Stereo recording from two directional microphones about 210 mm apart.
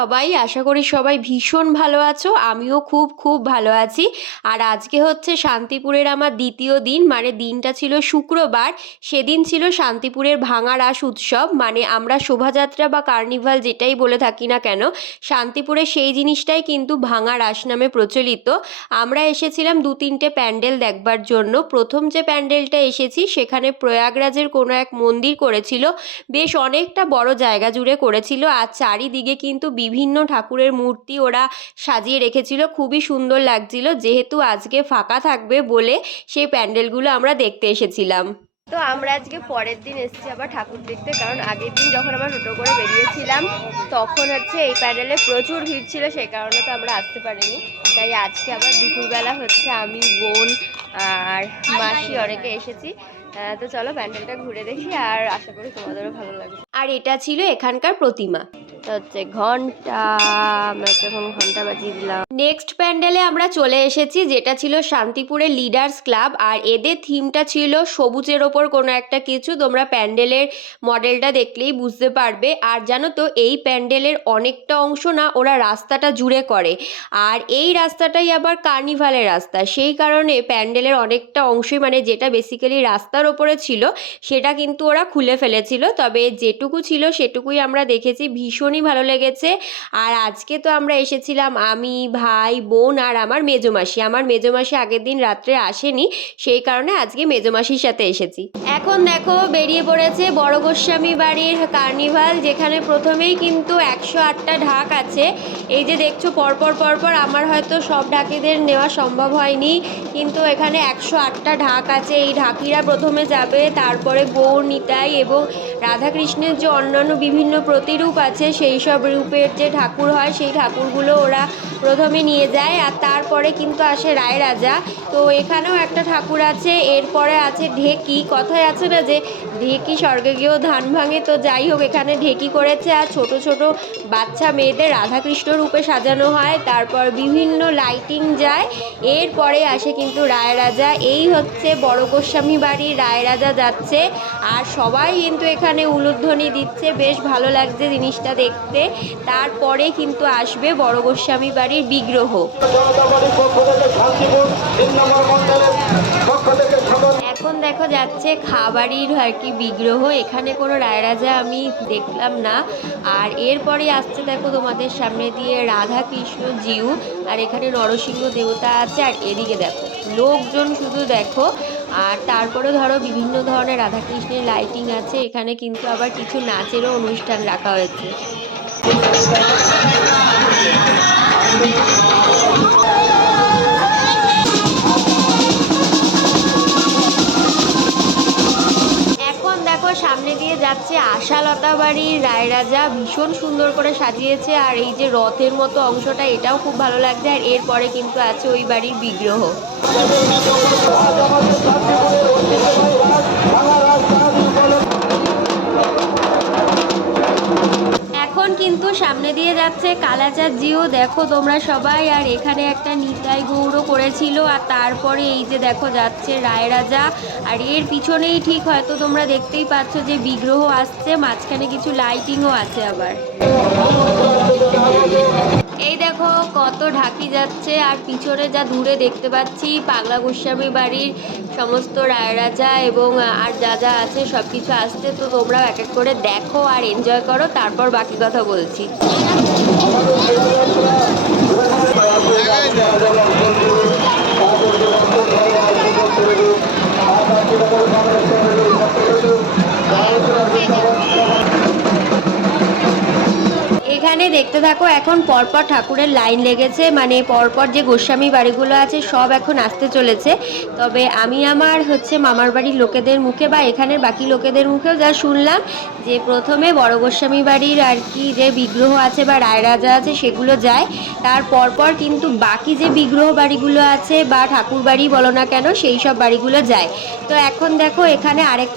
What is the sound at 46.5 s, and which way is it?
Speech, 10° left (ahead or behind).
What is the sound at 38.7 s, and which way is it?
Speech, 10° left (ahead or behind).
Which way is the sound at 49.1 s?
10° left (ahead or behind).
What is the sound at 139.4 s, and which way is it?
A woman's voice, 40° right (ahead or behind).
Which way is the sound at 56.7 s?
45° right (ahead or behind).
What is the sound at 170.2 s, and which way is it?
Speech, 35° right (ahead or behind).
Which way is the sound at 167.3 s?
45° right (ahead or behind).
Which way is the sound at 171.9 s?
40° right (ahead or behind).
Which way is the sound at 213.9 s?
50° right (ahead or behind).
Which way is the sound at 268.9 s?
45° right (ahead or behind).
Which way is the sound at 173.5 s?
45° right (ahead or behind).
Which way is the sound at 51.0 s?
10° left (ahead or behind).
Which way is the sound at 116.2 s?
40° right (ahead or behind).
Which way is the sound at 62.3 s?
50° right (ahead or behind).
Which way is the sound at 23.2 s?
50° right (ahead or behind).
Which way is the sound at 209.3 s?
50° right (ahead or behind).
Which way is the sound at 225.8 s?
45° right (ahead or behind).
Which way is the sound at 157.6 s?
50° right (ahead or behind).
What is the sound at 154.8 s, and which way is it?
Speech, 45° left (ahead or behind).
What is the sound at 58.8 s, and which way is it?
Speech, 5° right (ahead or behind).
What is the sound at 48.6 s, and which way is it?
Speech, 15° right (ahead or behind).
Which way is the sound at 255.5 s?
45° right (ahead or behind).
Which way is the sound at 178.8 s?
45° left (ahead or behind).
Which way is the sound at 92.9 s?
45° right (ahead or behind).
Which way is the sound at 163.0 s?
40° right (ahead or behind).